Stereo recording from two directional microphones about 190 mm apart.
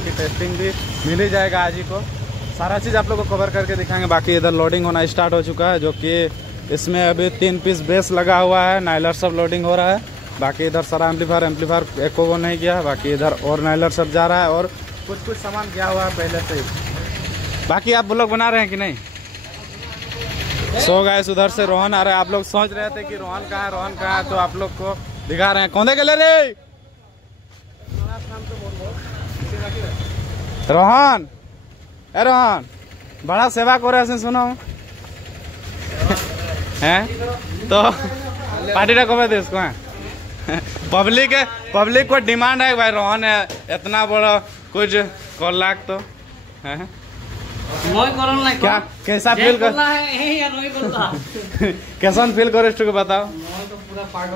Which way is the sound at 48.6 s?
15° left (ahead or behind).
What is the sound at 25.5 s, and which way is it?
Speech, 25° left (ahead or behind).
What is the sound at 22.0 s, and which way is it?
Speech, 20° left (ahead or behind).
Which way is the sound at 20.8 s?
30° left (ahead or behind).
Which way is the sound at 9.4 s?
15° right (ahead or behind).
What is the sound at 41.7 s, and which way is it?
A man's voice, 15° right (ahead or behind).